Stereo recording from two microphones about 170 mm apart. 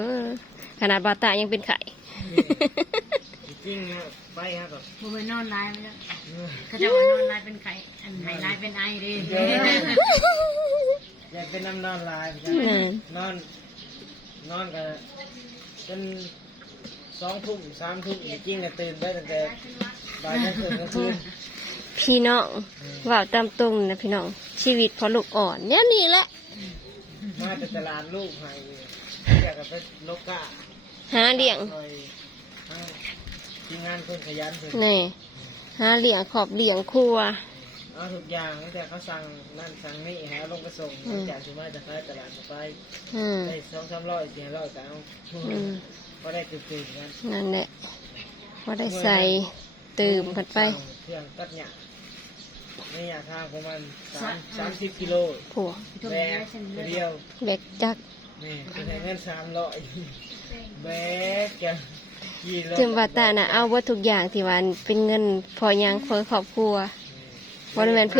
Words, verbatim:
ขนาดบาตายังเป็นไข่จริงนะไปฮะก่อนโมไปนอนไลน์ไม่ได้เขาจะว่านอนไลน์เป็นไข่อันไข่ไลน์เป็นไอดิอยากเป็นน้ำนอนไลน์นอนนอนกันเป็นสองทุ่มสามทุ่มจริงนะตื่นได้ตั้งแต่บ่ายจนถึงกลางคืนพี่น้องว่าตามตรงนะพี่น้องชีวิตพอลูกอ่อนเนี่ยนี่แหละมาแต่ตลาดลูกให้อยากจะไปลกกะหาเลี้ยงทีมงานคนขยันเลยนี่หาเลี้ยงขอบเลี้ยงครัวเอาทุกอย่างแต่เขาสั่งนั่นสั่งนี่หาลงกระส่งจากชุมาจะขายตลาดไปได้สองสามร้อยสี่ร้อยแต่เอาก็ได้ตื่นๆกันนั่นแหละพอได้ใส่ตื่มกันไปเครื่องตัดหญ้านี่หญ้าทางประมาณสามสามสิบกิโลผัวแบกเดียวแบกจักนี่จะได้เงินสามร้อยแบกจะถึงว่าตาน่ะเอาวัตถุกอย่างที่วันเป็นเงินพอยังเพื่อครอบครัวบริเวณเพื่อ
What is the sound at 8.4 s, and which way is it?
A woman's voice, 10° left (ahead or behind).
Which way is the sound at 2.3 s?
5° left (ahead or behind).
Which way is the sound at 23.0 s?
10° left (ahead or behind).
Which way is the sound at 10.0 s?
30° left (ahead or behind).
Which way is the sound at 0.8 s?
10° left (ahead or behind).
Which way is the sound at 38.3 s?
25° left (ahead or behind).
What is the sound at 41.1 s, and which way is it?
Speech, 20° left (ahead or behind).